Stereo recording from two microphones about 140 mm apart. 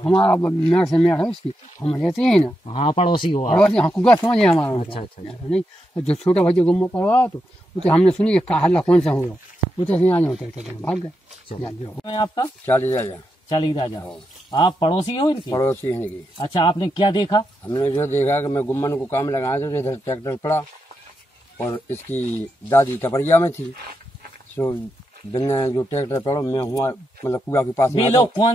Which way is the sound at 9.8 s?
10° left (ahead or behind).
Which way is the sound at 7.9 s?
5° left (ahead or behind).